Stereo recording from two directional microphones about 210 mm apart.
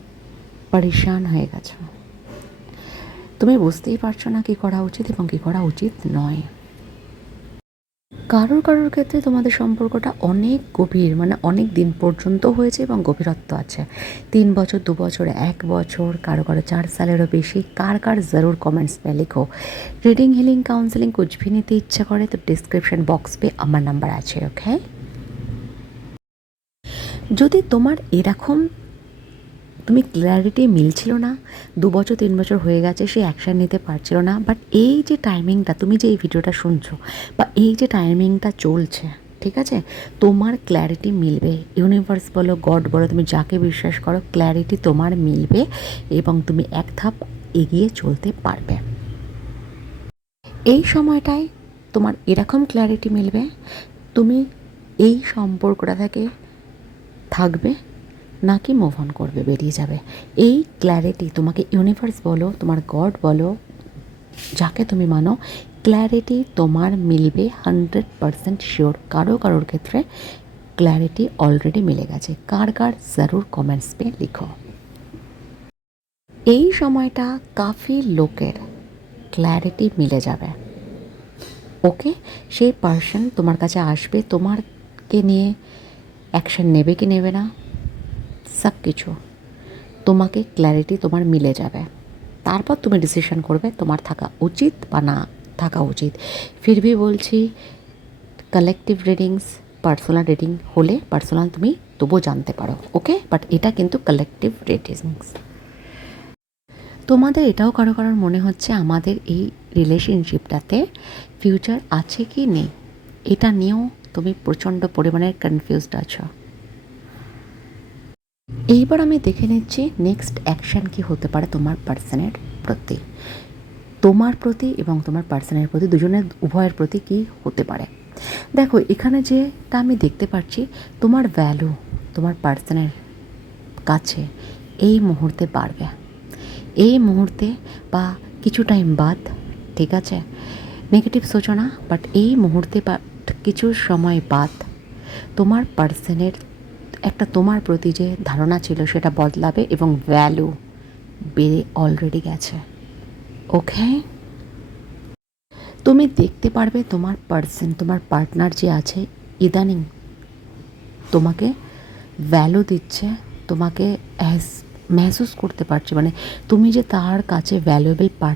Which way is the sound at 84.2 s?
20° right (ahead or behind).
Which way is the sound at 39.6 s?
15° right (ahead or behind).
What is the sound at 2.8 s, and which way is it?
Speech, 20° right (ahead or behind).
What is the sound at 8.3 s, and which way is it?
Speech, 20° right (ahead or behind).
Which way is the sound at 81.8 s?
15° right (ahead or behind).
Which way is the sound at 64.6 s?
20° right (ahead or behind).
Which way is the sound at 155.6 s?
20° right (ahead or behind).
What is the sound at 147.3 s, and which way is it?
A woman's voice, 20° right (ahead or behind).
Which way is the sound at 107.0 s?
20° right (ahead or behind).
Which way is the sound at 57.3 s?
15° right (ahead or behind).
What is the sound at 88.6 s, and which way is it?
Speech, 20° right (ahead or behind).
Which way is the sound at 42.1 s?
30° right (ahead or behind).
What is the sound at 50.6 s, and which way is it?
A woman's voice, 15° right (ahead or behind).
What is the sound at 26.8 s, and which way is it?
A woman's voice, 25° right (ahead or behind).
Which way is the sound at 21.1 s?
20° right (ahead or behind).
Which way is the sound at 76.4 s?
15° right (ahead or behind).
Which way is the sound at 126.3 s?
15° right (ahead or behind).